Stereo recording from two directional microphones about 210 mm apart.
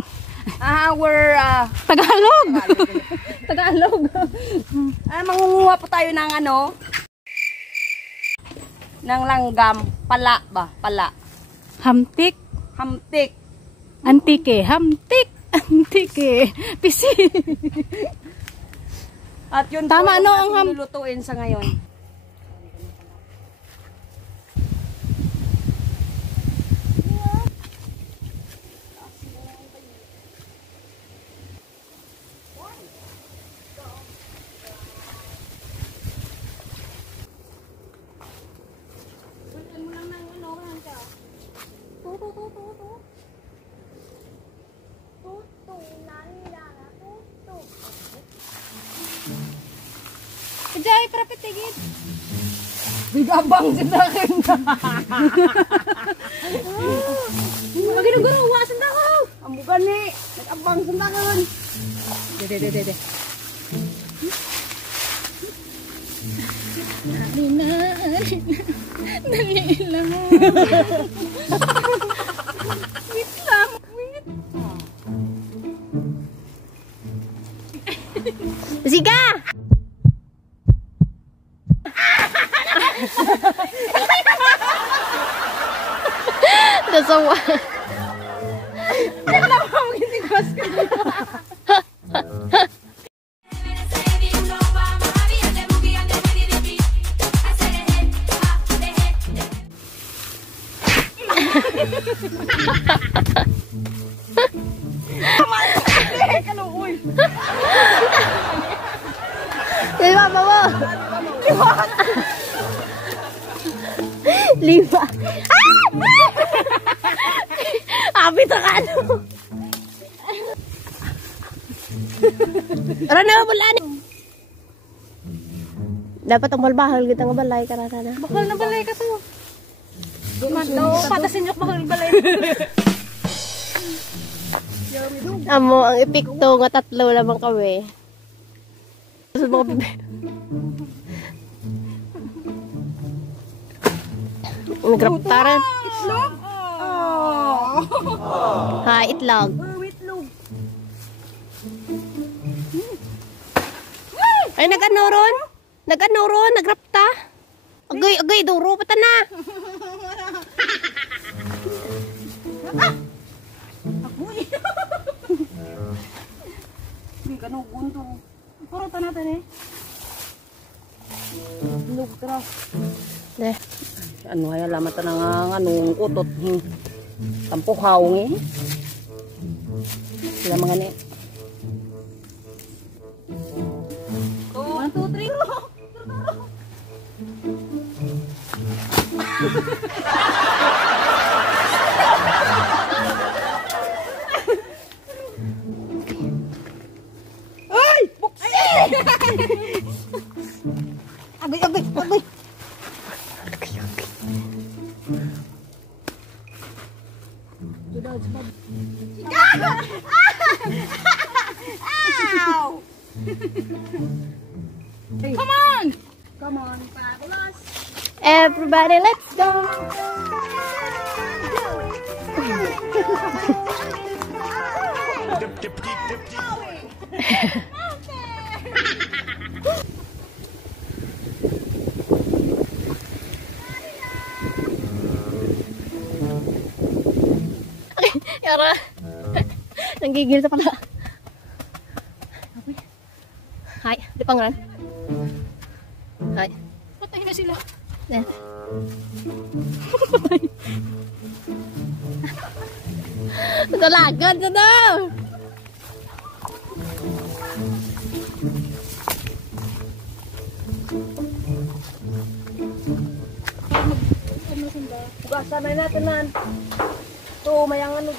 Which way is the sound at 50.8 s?
35° left (ahead or behind).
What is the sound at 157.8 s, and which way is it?
Speech, 40° left (ahead or behind).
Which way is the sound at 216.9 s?
50° right (ahead or behind).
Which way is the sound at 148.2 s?
Centre (ahead or behind).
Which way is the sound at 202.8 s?
5° left (ahead or behind).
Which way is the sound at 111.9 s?
5° left (ahead or behind).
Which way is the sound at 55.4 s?
40° left (ahead or behind).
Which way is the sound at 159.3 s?
20° left (ahead or behind).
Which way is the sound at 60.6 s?
30° right (ahead or behind).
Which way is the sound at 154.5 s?
35° left (ahead or behind).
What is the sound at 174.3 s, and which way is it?
Speech, 10° right (ahead or behind).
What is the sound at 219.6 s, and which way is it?
Music, centre (ahead or behind).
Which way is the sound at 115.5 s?
5° left (ahead or behind).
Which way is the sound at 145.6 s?
20° left (ahead or behind).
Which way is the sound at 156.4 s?
40° left (ahead or behind).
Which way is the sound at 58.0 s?
40° right (ahead or behind).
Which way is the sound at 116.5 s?
40° left (ahead or behind).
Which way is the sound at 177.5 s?
15° right (ahead or behind).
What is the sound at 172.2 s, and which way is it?
Speech, 10° right (ahead or behind).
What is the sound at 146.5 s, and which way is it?
Baby cry, 20° left (ahead or behind).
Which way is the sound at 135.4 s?
10° left (ahead or behind).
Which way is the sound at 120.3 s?
30° right (ahead or behind).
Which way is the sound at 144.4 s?
25° left (ahead or behind).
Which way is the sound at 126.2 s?
10° right (ahead or behind).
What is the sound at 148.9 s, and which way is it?
A woman's voice, 35° left (ahead or behind).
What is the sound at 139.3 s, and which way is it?
A woman's voice, 35° left (ahead or behind).